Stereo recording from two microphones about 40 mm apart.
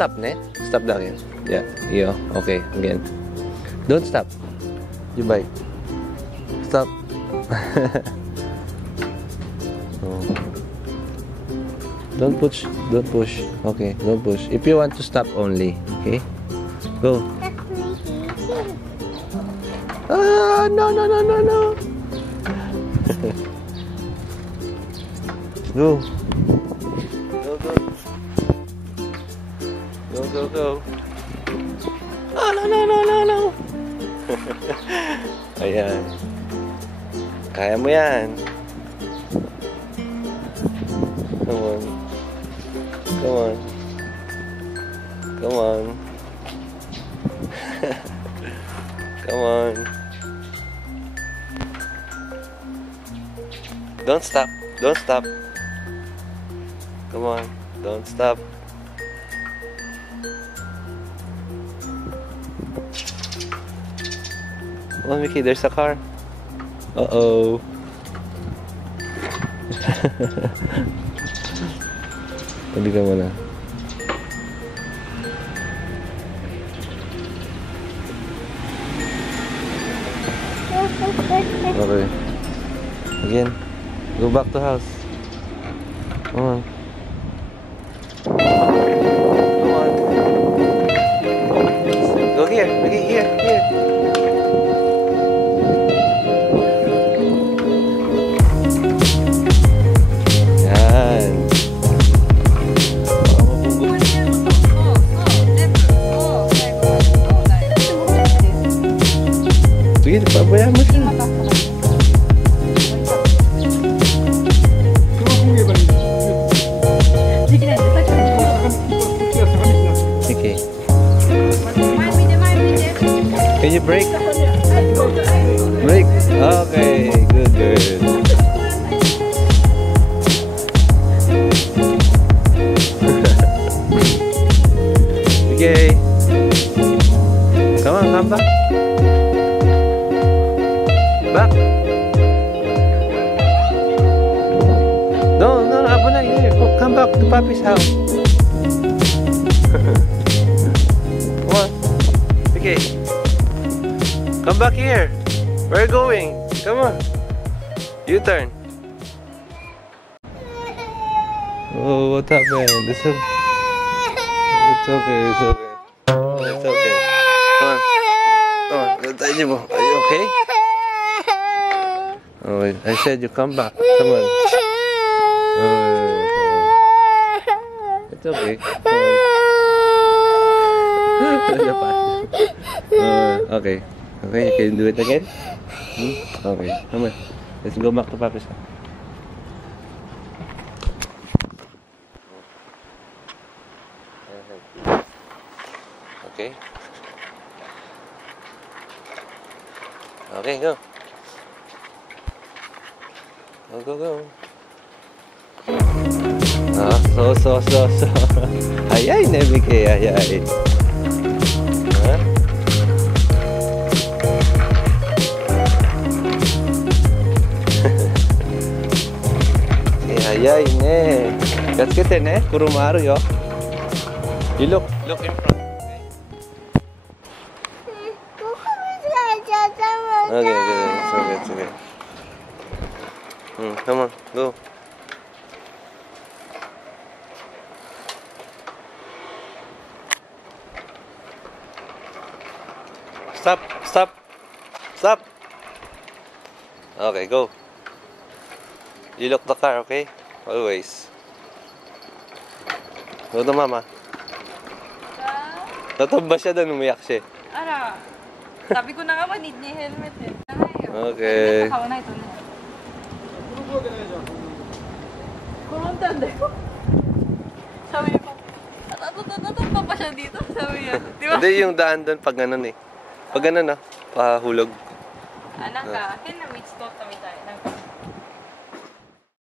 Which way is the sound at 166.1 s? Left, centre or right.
Centre.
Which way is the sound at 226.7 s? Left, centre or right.
Left.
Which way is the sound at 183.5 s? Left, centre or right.
Centre.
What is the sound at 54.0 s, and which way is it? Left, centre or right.
Speech, centre.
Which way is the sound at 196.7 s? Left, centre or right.
Centre.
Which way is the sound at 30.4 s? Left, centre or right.
Centre.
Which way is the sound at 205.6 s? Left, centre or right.
Centre.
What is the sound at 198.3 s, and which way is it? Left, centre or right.
Train, centre.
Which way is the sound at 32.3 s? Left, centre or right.
Centre.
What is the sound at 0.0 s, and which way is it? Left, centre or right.
Speech, left.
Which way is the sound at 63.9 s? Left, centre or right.
Left.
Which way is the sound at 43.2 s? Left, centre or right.
Left.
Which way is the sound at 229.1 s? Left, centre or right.
Centre.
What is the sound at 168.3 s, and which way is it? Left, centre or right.
Baby cry, centre.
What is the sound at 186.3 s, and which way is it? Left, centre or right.
Speech, centre.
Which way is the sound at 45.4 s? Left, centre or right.
Centre.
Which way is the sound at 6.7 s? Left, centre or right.
Centre.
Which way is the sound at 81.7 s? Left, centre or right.
Centre.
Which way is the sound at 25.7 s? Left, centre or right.
Centre.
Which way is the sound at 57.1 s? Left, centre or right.
Centre.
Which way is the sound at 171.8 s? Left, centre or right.
Right.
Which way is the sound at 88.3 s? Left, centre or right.
Centre.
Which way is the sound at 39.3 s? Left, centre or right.
Centre.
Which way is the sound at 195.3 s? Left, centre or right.
Centre.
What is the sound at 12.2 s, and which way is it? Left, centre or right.
Speech, centre.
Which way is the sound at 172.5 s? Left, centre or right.
Centre.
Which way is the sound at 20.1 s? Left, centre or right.
Left.